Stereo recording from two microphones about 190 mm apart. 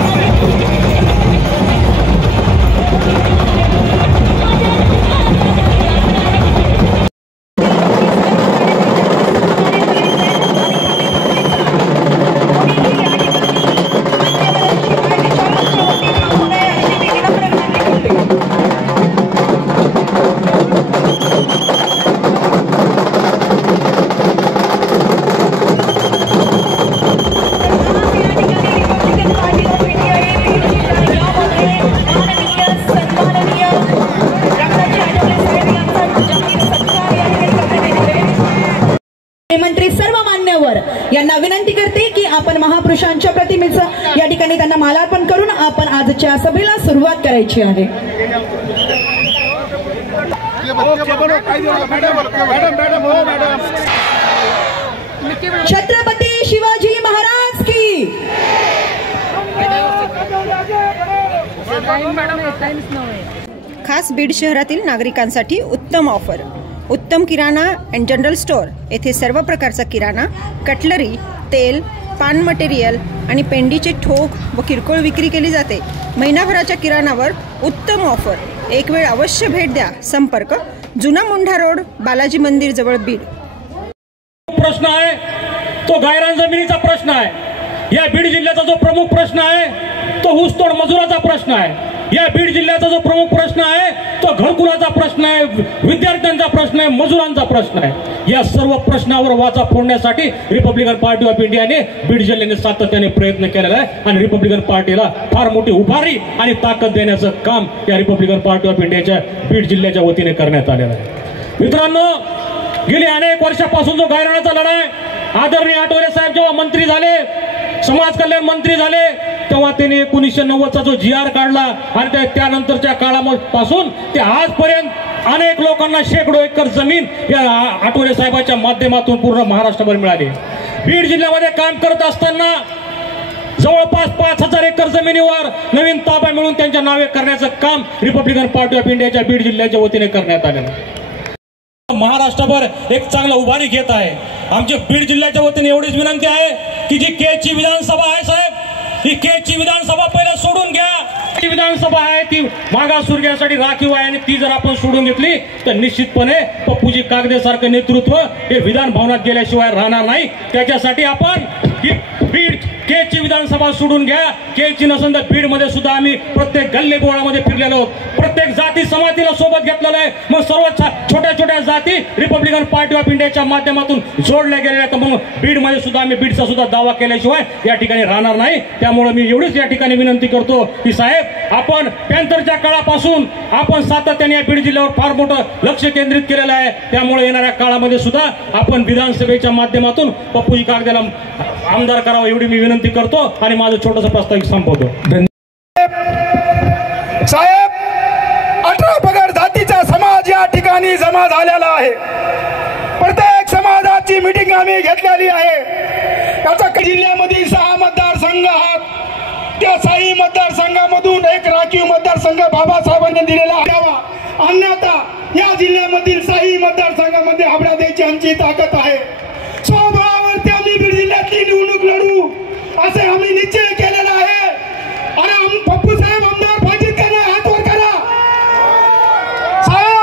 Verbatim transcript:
मंत्री सर्व मान्यवर यांना विनंती करते की आपण महापुरुषांच्या प्रतिमेचं या ठिकाणी त्यांना मालार्पण करून आपण आजच्या सभेला सुरुवात करायची आहे। छत्रपती शिवाजी महाराज की खास बीड शहरातील नागरिकांसाठी उत्तम ऑफर। उत्तम किराणा अँड जनरल स्टोअर येथे सर्व प्रकारचा किराणा, कटलरी, तेल, पान मटेरियल आणि पेंडीचे ठोक व किरकोळ विक्री केली जाते। महिनाभराच्या किराणावर उत्तम ऑफर। एक वेळ अवश्य भेट द्या। संपर्क जुना मुंढा रोड, बालाजी मंदिर जवळ, बीड। प्रश्न आहे तो गायरान जमिनीचा प्रश्न आहे। या बीड जिल्ह्याचा जो प्रमुख प्रश्न आहे तो ऊसतोड मजुराचा प्रश्न आहे। या बीड जिल्ह्याचा जो प्रमुख प्रश्न आहे तो घरकुलाचा प्रश्न आहे, विद्यार्थ्यांचा प्रश्न आहे, मजुरांचा प्रश्न आहे। या सर्व प्रश्नावर वाचा फोडण्यासाठी रिपब्लिकन पार्टी ऑफ इंडियाने बीड जिल्ह्याने सातत्याने प्रयत्न केलेला आहे आणि रिपब्लिकन पार्टीला फार मोठी उभारी आणि ताकद देण्याचं काम या रिपब्लिकन पार्टी ऑफ इंडियाच्या बीड जिल्ह्याच्या वतीने करण्यात आलेलं आहे। मित्रांनो, गेली अनेक वर्षापासून जो गायरानाचा लढा आहे, आदरणीय आठवले साहेब जेव्हा मंत्री झाले, समाज कल्याण मंत्री झाले, तेव्हा त्यांनी एकोणीसशे नव्वदचा जो जी आर काढला आणि त्यानंतरच्या काळापासून ते आजपर्यंत अनेक लोकांना शेकडो एकर जमीन या आठवले साहेबांच्या माध्यमातून पूर्ण महाराष्ट्रभर मिळाली। बीड जिल्ह्यामध्ये काम करत असताना जवळपास पाच हजार एकर जमिनीवर नवीन ताबा मिळून त्यांच्या नावे करण्याचं काम रिपब्लिकन पार्टी ऑफ इंडियाच्या बीड जिल्ह्याच्या वतीने करण्यात आलेलं। महाराष्ट्रभर एक चांगला उभारी घेत आहे। आमच्या बीड जिल्ह्याच्या वतीने एवढीच विनंती आहे की जी केची विधानसभा आहे साहेब, ही केची विधानसभा पहिला सोडून घ्या। ती विधानसभा आहे ती मागासवर्गीयासाठी राखीव आहे आणि ती जर आपण सोडून घेतली तर निश्चितपणे पप्पूजी कागदे सारखं नेतृत्व हे विधान भवनात गेल्याशिवाय राहणार नाही। त्याच्यासाठी आपण ही बीड केची विधानसभा सोडून घ्या। केची नसून तर बीड मध्ये सुद्धा आम्ही प्रत्येक गल्ली बोळामध्ये फिरलेलो आहोत, प्रत्येक जाती समाजाला सोबत घेतलेलं आहे। मग सर्व छोट्या छोट्या जाती रिपब्लिकन पार्टी ऑफ इंडियाच्या माध्यमातून जोडल्या गेलेल्या आहेत। मग बीड मध्ये सुद्धा आम्ही बीडचा सुद्धा दावा केल्याशिवाय या ठिकाणी राहणार नाही। त्यामुळे मी एवढीच या ठिकाणी विनंती करतो की साहेब, आपण पॅन्थरच्या काळापासून आपण सातत्याने या बीड जिल्ह्यावर फार मोठं लक्ष केंद्रित केलेलं आहे। त्यामुळे येणाऱ्या काळामध्ये सुद्धा आपण विधानसभेच्या माध्यमातून पप्पूजी कागदेला आमदार करावं एवढी मी विनंती करतो आणि माझं छोटंसं प्रस्तावित संपवतो। साहेब, अठरा पगड जातीचा समाज या ठिकाणी जमा झालेला आहे। प्रत्येक समाजाची मीटिंग आम्ही घेतलेली आहे। याचा जिल्ह्यामध्ये सहा मतदारसंघ आहेत, त्या सहा मतदारसंघामधून एक राखीव मतदारसंघ बाबासाहेबांनी दिलेला आहे। अन्यथा या जिल्ह्यामधील सहा मतदारसंघामध्ये हाबडा द्यायची आमची ताकद आहे। स्वबळावरती आम्ही बीड जिल्ह्यातली निवडणूक लढू असे आम्ही निश्चय केलेला आहे। आणि पप्पू साहेब आमदार पाहिजेत का नाही, हात वर करा साहेब।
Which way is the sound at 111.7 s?
35° left (ahead or behind).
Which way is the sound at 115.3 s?
35° left (ahead or behind).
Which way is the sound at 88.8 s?
35° left (ahead or behind).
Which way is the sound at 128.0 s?
35° left (ahead or behind).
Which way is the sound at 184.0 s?
65° left (ahead or behind).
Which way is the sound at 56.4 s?
25° left (ahead or behind).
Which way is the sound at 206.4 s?
30° right (ahead or behind).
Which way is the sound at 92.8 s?
35° left (ahead or behind).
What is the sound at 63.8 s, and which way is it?
A woman's voice, 45° right (ahead or behind).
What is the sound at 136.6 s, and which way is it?
A man's voice, 35° left (ahead or behind).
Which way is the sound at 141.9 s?
30° right (ahead or behind).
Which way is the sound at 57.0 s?
20° left (ahead or behind).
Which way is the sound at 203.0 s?
5° right (ahead or behind).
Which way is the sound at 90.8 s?
35° left (ahead or behind).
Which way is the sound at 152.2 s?
70° left (ahead or behind).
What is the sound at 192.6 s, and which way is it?
A man's voice, 60° left (ahead or behind).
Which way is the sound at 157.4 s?
65° left (ahead or behind).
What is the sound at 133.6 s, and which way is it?
A man's voice, 35° left (ahead or behind).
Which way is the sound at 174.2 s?
70° left (ahead or behind).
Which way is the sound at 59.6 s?
60° left (ahead or behind).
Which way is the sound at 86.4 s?
55° left (ahead or behind).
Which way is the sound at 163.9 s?
70° left (ahead or behind).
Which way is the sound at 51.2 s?
50° left (ahead or behind).